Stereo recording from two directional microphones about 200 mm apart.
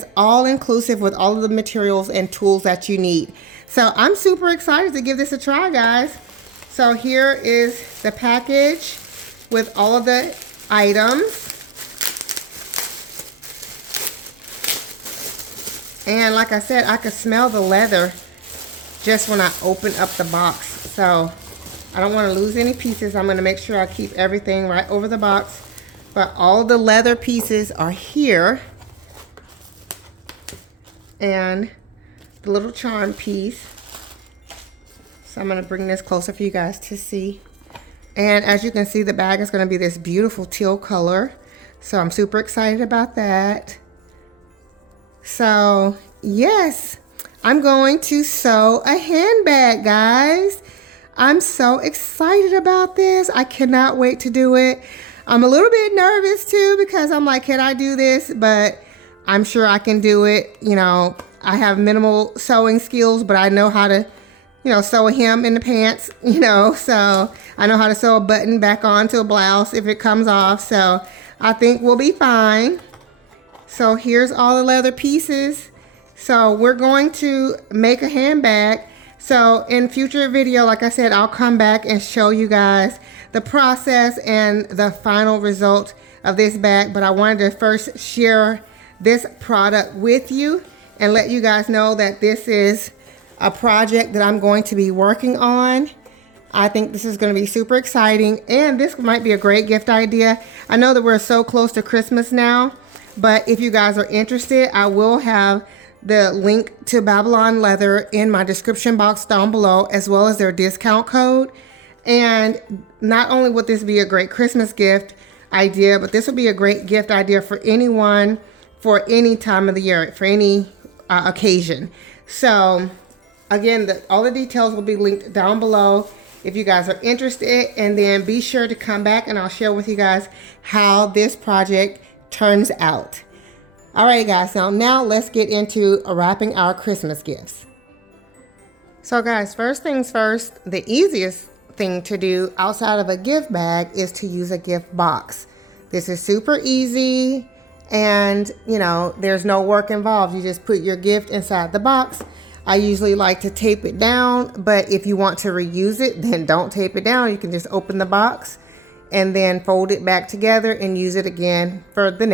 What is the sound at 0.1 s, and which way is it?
A woman's voice, 40° right (ahead or behind).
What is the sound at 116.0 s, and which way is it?
A woman's voice, 70° right (ahead or behind).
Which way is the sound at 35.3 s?
70° right (ahead or behind).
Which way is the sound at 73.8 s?
60° right (ahead or behind).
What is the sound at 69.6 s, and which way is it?
A woman's voice, 55° right (ahead or behind).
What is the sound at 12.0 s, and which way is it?
Crumpling, 20° right (ahead or behind).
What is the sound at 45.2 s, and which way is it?
A woman's voice, 45° right (ahead or behind).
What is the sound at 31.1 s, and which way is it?
Speech, 70° right (ahead or behind).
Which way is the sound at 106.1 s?
60° right (ahead or behind).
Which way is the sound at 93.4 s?
40° right (ahead or behind).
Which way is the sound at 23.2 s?
70° right (ahead or behind).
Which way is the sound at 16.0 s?
70° right (ahead or behind).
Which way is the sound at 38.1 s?
50° right (ahead or behind).